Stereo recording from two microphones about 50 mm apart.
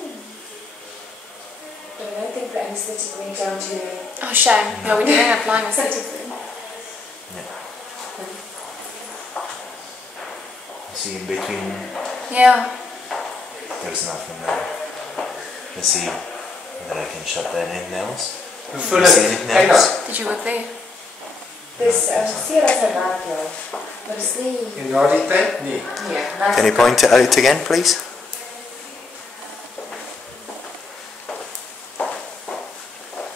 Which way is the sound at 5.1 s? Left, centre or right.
Centre.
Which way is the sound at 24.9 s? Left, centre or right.
Centre.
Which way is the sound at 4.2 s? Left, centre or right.
Right.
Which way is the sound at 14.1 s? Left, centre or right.
Centre.